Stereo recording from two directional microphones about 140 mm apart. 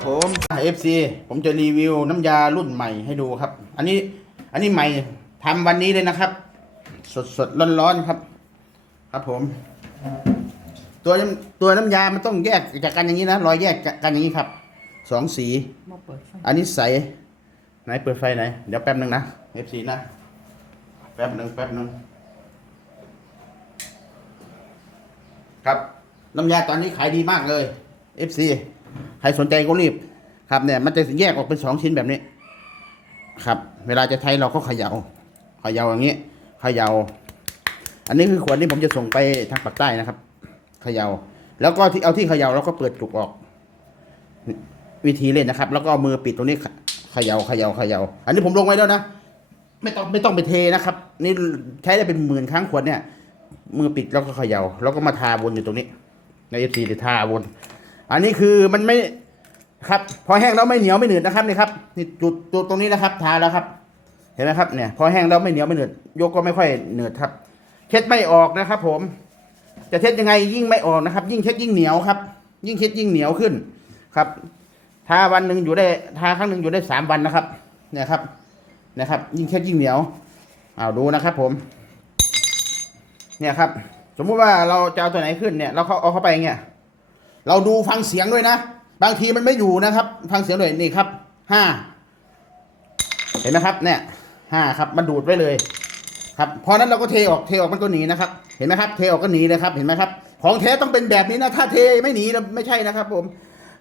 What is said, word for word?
ผม เอฟ ซี ผมจะรีวิวน้ำยารุ่นใหม่ให้ดูครับอันนี้อันนี้ใหม่ทำวันนี้เลยนะครับสดสดร้อนร้อนครับครับผมตัวตัวน้ำยามันต้องแยกจากกันอย่างนี้นะรอยแยกกันอย่างนี้ครับสองสีอันนี้ใสไหนเปิดไฟไหนเดี๋ยวแป๊บนึงนะ เอฟ ซี นะแป๊บนึงแป๊บนึงครับน้ำยาตอนนี้ขายดีมากเลย เอฟ ซี ใครสนใจก็รีบครับเนี่ยมันจะแยกออกเป็นสองชิ้นแบบนี้ครับเวลาจะใช้เราก็เขย่าเขย่าอย่างนี้เขย่าอันนี้คือขวดที่ผมจะส่งไปทางปากใต้นะครับเขย่าแล้วก็ที่เอาที่เขย่าแล้วก็เปิดจุกออกวิธีเล่นนะครับแล้วก็มือปิดตรงนี้เขย่าเขย่าเขย่าอันนี้ผมลงไว้แล้วนะไม่ต้องไม่ต้องไปเทนะครับนี่ใช้ได้เป็นหมื่นครั้งขวดเนี่ยมือปิดแล้วก็เขย่าแล้วก็มาทาวนอยู่ตรงนี้ใน เอฟ ซี หรือทาวนอันนี้คือมันไม่ครับพอแห้งแล้วไม่เหนียวไม่หนืดนะครับนี่ครับนี่จุดจุดตรงนี้นะครับทาแล้วครับเห็นไหมครับเนี่ยพอแห้งแล้วไม่เหนียวไม่หนืดยกก็ไม่ค่อยหนืดครับเช็ดไม่ออกนะครับผมจะเช็ดยังไงยิ่งไม่ออกนะครับยิ่งเช็ดยิ่งเหนียวครับยิ่งเช็ดยิ่งเหนียวขึ้นครับทาวันหนึ่งอยู่ได้ทาครั้งหนึ่งอยู่ได้สามวันนะครับเนี่ยครับนะครับยิ่งเช็ดยิ่งเหนียวเอาดูนะครับผมเนี่ยครับสมมุติว่าเราจะเอาตัวไหนขึ้นเนี่ยเราเขาเอาเข้าไปเงี้ยเราดูฟังเสียงด้วยนะบางทีมันไม่อยู่นะครับฟังเสียงด้วยนี่ครับห้าเห็นไหมครับเนี่ยห้าครับมันดูดไว้เลยครับพอนั้นเราก็เทออกเทออกมันก็หนีนะครับเห็นไหมครับเทออกก็หนีเลยครับเห็นไหมครับของแท้ต้องเป็นแบบนี้นะถ้าเทไม่หนีเราไม่ใช่นะครับผม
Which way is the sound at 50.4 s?
25° left (ahead or behind).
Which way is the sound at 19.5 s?
35° left (ahead or behind).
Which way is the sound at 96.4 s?
25° left (ahead or behind).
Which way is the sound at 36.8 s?
10° left (ahead or behind).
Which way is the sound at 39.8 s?
20° left (ahead or behind).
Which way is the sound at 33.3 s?
20° left (ahead or behind).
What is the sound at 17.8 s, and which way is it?
A man's voice, 10° left (ahead or behind).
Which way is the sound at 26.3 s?
25° left (ahead or behind).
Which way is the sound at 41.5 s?
20° left (ahead or behind).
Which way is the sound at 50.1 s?
45° left (ahead or behind).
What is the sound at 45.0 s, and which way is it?
Speech, 15° left (ahead or behind).